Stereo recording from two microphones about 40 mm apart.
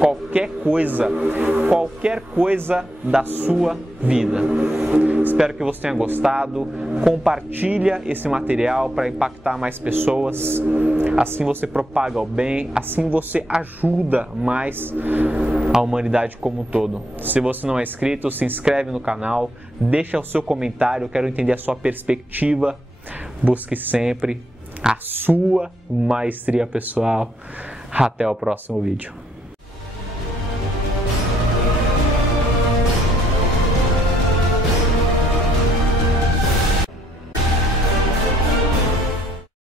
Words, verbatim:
qualquer coisa, qualquer coisa da sua vida. Espero que você tenha gostado. Compartilha esse material para impactar mais pessoas. Assim você propaga o bem, assim você ajuda mais a humanidade como um todo. Se você não é inscrito, se inscreve no canal, deixa o seu comentário, eu quero entender a sua perspectiva. Busque sempre a sua maestria pessoal. Até o próximo vídeo.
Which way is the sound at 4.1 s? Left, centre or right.
Right.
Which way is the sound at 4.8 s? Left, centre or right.
Right.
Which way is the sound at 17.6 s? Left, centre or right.
Centre.